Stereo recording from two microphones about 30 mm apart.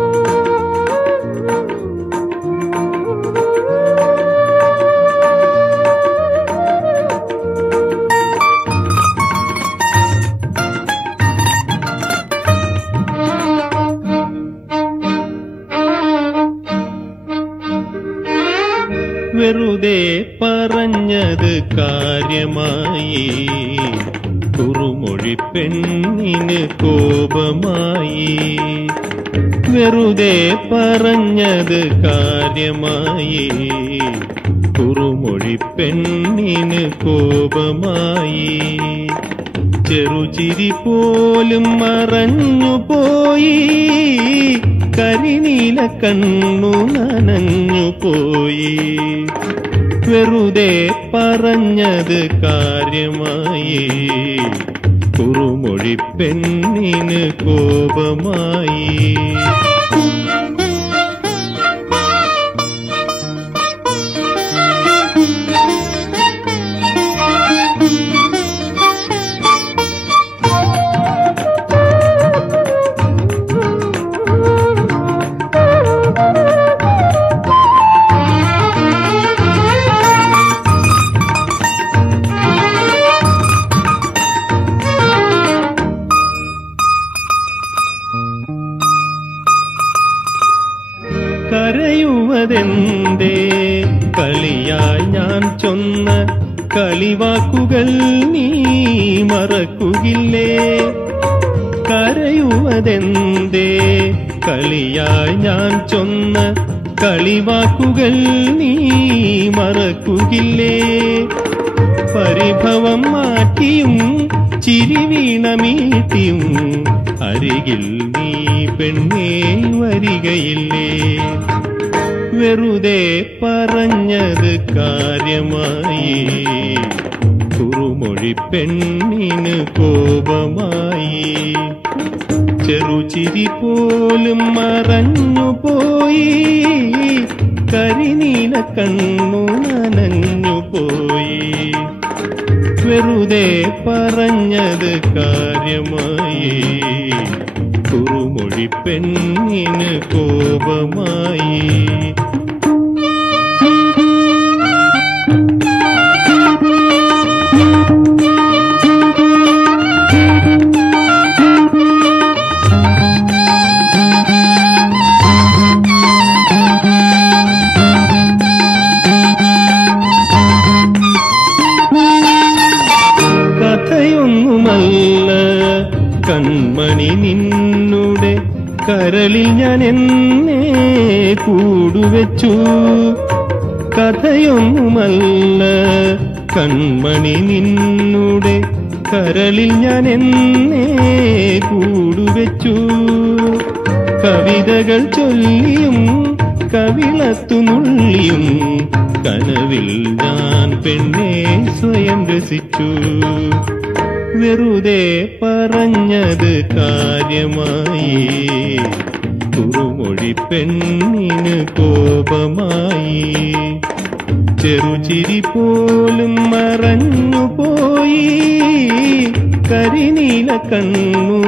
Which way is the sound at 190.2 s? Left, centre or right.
Right.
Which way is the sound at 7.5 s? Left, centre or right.
Right.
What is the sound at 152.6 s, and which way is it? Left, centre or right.
Music, right.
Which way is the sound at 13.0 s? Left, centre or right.
Right.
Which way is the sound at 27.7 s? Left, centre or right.
Right.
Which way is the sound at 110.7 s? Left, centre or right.
Right.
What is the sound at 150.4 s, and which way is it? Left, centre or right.
Music, right.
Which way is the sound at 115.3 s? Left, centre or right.
Right.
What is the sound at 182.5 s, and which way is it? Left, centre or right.
Music, right.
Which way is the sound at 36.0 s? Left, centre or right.
Right.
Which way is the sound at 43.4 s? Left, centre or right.
Right.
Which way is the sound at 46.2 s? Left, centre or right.
Right.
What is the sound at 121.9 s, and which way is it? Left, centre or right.
Music, right.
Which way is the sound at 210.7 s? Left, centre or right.
Right.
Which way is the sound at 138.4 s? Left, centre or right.
Right.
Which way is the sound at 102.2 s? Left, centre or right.
Right.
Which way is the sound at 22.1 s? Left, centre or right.
Right.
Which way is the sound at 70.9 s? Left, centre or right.
Right.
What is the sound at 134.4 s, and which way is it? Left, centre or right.
Music, right.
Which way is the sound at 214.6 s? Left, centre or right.
Right.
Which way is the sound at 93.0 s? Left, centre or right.
Right.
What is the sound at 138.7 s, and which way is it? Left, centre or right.
Music, right.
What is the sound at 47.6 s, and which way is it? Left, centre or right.
Music, right.